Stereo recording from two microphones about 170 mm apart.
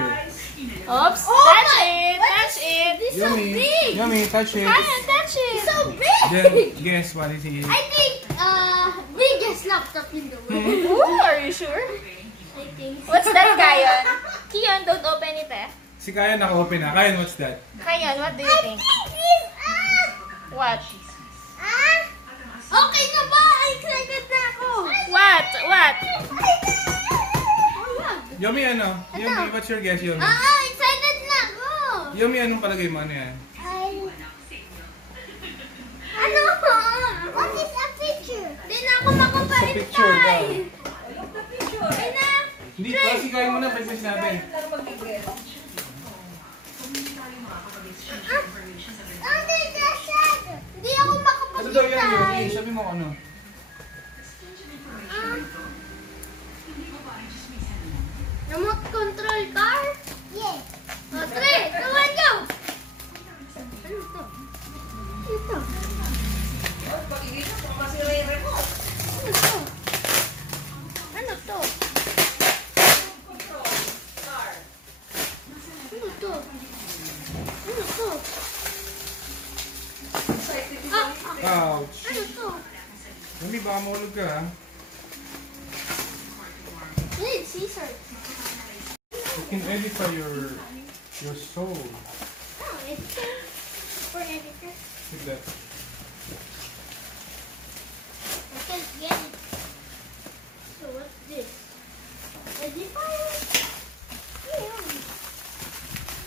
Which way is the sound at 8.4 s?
25° left (ahead or behind).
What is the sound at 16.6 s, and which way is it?
Speech, 60° left (ahead or behind).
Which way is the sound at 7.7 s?
15° left (ahead or behind).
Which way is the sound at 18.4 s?
20° right (ahead or behind).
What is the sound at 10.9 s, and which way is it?
A woman's voice, 5° right (ahead or behind).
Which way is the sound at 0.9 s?
5° right (ahead or behind).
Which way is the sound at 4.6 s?
5° right (ahead or behind).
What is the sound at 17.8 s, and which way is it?
A woman's voice, 5° right (ahead or behind).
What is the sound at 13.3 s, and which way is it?
A woman's voice, 5° right (ahead or behind).